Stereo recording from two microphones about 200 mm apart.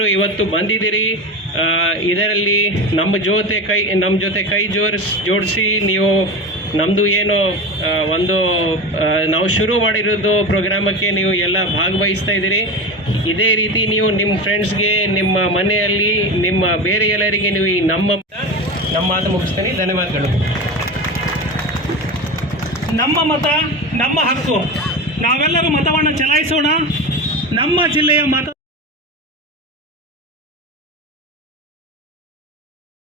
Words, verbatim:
ಇವತ್ತು ಬಂದಿದ್ದೀರಿ. ಇದರಲ್ಲಿ ನಮ್ಮ ಜೊತೆ ಕೈ ನಮ್ಮ ಜೊತೆ ಕೈ ಜೋಡಿಸ್ ಜೋಡಿಸಿ ನೀವು ನಮ್ಮದು ಏನು ಒಂದು ನಾವು ಶುರು ಮಾಡಿರೋದು ಪ್ರೋಗ್ರಾಮಕ್ಕೆ ನೀವು ಎಲ್ಲ ಭಾಗವಹಿಸ್ತಾ ಇದ್ದೀರಿ. ಇದೇ ರೀತಿ ನೀವು ನಿಮ್ಮ ಫ್ರೆಂಡ್ಸ್ಗೆ, ನಿಮ್ಮ ಮನೆಯಲ್ಲಿ, ನಿಮ್ಮ ಬೇರೆ ಎಲ್ಲರಿಗೆ ನೀವು ಈ ನಮ್ಮ ನಮ್ಮ ಮಾತು ಮುಗಿಸ್ತೀನಿ. ಧನ್ಯವಾದಗಳು. ನಮ್ಮ ಮತ ನಮ್ಮ ಹಕ್ಕು. ನಾವೆಲ್ಲರೂ ಮತವನ್ನು ಚಲಾಯಿಸೋಣ. ನಮ್ಮ ಜಿಲ್ಲೆಯ ಮತ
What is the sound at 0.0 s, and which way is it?
A man's voice, 90° left.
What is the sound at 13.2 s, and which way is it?
A man's voice, 90° left.